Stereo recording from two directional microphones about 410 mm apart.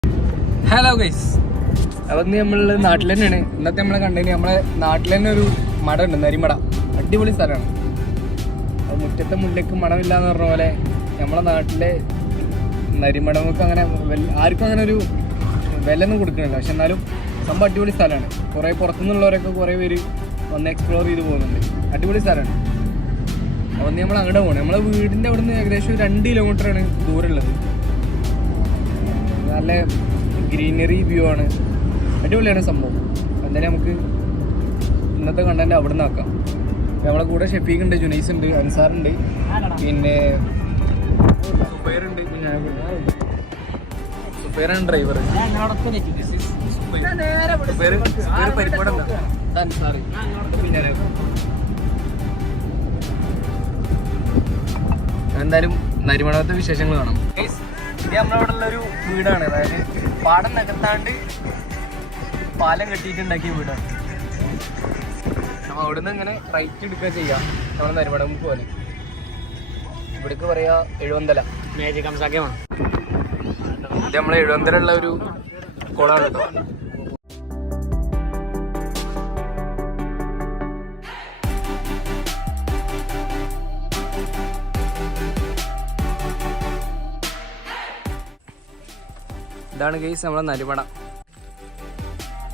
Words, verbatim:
Hello guys, അപ്പം നമ്മൾ നാട്ടിൽ തന്നെയാണ്. ഇന്നത്തെ നമ്മളെ കണ്ടതിന് നമ്മളെ നാട്ടിൽ തന്നെ ഒരു മട ഉണ്ട്, നരിമട. അടിപൊളി സ്ഥലമാണ്. അത് മുറ്റത്തെ മുല്ലക്ക് മണമില്ല എന്ന് പറഞ്ഞ പോലെ നമ്മളെ നാട്ടിലെ നരിമട നമുക്ക് അങ്ങനെ ആർക്കും അങ്ങനെ ഒരു വില ഒന്നും കൊടുക്കുന്നില്ല. പക്ഷെ എന്നാലും സംഭവം അടിപൊളി സ്ഥലമാണ്. കുറേ പുറത്തുനിന്നുള്ളവരൊക്കെ കുറേ പേര് വന്ന് എക്സ്പ്ലോർ ചെയ്ത് പോകുന്നുണ്ട്. അടിപൊളി സ്ഥലമാണ്. അപ്പം നമ്മൾ അങ്ങോട്ട് പോകണം. നമ്മളെ വീടിൻ്റെ അവിടെ നിന്ന് ഏകദേശം രണ്ട് കിലോമീറ്ററാണ് ദൂരമുള്ളത്. നല്ല ഗ്രീനറി വ്യൂ ആണ്, അടിപൊളിയാണ് സംഭവം. എന്തായാലും നമുക്ക് ഇന്നത്തെ കണ്ടന്റ് അവിടെ നിന്ന് ആക്കാം. നമ്മളെ കൂടെ ഷെഫീഖ് ഉണ്ട്, ജുനൈസ് ഉണ്ട്, അൻസാറുണ്ട്, പിന്നെ സുഫൈറുണ്ട്. സുഫൈറാണ് ഡ്രൈവർ. പരിപാടി അൻസാർ. പിന്നെ എന്തായാലും നരിമണത്തെ വിശേഷങ്ങൾ കാണാം. ഇത് നമ്മളവിടെ ഉള്ളൊരു വീടാണ്. അതായത് പാടം നികത്താണ്ട് പാലം കെട്ടിയിട്ടുണ്ടാക്കിയ വീടാണ്. നമ്മൾ അവിടെ നിന്ന് ഇങ്ങനെ റൈറ്റ് എടുക്കുക ചെയ്യാം. നമ്മൾ നരിമടം പോലെ ഇവിടേക്ക് പറയാ എഴുവന്തല മേജിക് ഹംസാക്കമാണ്. ഇത് നമ്മളെ എഴുവന്തല ഉള്ള ഒരു കുളമാണ് കേട്ടോ. ഇതാണ് ഗൈസ് നമ്മളെ നരിമട.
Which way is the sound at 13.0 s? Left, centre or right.
Centre.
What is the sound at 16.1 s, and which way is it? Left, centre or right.
Speech, right.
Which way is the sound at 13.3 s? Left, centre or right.
Centre.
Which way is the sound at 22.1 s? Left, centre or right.
Centre.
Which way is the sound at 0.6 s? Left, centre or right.
Centre.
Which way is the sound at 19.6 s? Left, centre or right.
Centre.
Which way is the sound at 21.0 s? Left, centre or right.
Centre.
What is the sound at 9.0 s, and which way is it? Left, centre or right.
Speech, centre.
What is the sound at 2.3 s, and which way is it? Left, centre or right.
Speech, centre.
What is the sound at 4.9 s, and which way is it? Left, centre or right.
Speech, centre.